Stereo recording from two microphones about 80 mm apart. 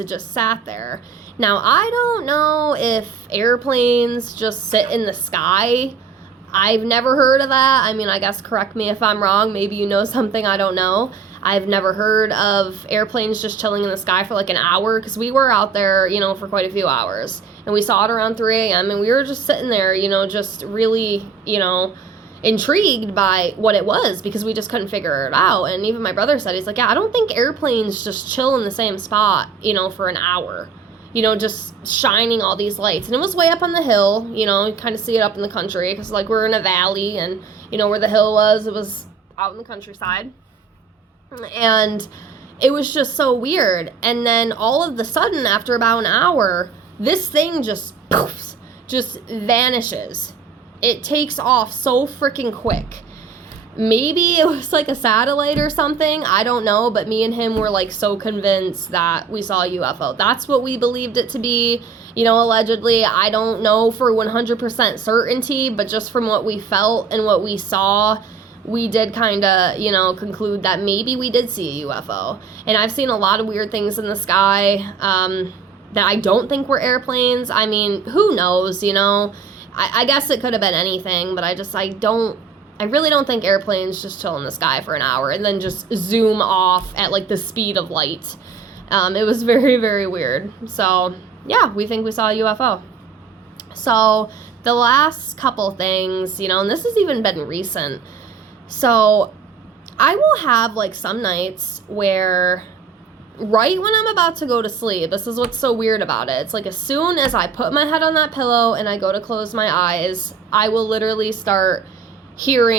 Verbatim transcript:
just sat there. Now, I don't know if airplanes just sit in the sky. I've never heard of that. I mean, I guess correct me if I'm wrong. Maybe you know something I don't know. I've never heard of airplanes just chilling in the sky for like an hour, because we were out there, you know, for quite a few hours. And we saw it around three a.m. and we were just sitting there, you know, just really, you know, intrigued by what it was, because we just couldn't figure it out. And even my brother said, he's like, yeah, I don't think airplanes just chill in the same spot, you know, for an hour, you know, just shining all these lights. And it was way up on the hill, you know, you kind of see it up in the country, because like we're in a valley, and you know where the hill was, it was out in the countryside. And it was just so weird. And then all of a sudden, after about an hour, this thing just poofs, just vanishes. It takes off so freaking quick. Maybe it was like a satellite or something. I don't know. But me and him were like so convinced that we saw a U F O. That's what we believed it to be. You know, allegedly. I don't know for one hundred percent certainty. But just from what we felt and what we saw, we did kind of, you know, conclude that maybe we did see a U F O. And I've seen a lot of weird things in the sky um, that I don't think were airplanes. I mean, who knows, you know? I, I guess it could have been anything, but I just, I don't, I really don't think airplanes just chill in the sky for an hour and then just zoom off at, like, the speed of light. Um, it was very, very weird. So, yeah, we think we saw a U F O. So, the last couple things, you know, and this has even been recent. So, I will have, like, some nights where right when I'm about to go to sleep, this is what's so weird about it. It's like as soon as I put my head on that pillow and I go to close my eyes, I will literally start hearing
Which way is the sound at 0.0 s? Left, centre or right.
Left.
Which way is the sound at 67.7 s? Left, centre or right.
Left.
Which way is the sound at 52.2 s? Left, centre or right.
Left.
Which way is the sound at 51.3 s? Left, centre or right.
Left.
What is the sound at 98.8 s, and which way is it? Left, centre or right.
A woman's voice, left.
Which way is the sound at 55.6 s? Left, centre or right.
Left.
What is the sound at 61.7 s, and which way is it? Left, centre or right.
A woman's voice, left.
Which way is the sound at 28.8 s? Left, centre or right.
Left.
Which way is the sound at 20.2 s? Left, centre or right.
Left.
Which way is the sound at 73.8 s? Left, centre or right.
Left.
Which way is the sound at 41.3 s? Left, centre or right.
Left.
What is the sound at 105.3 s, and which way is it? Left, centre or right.
A woman's voice, left.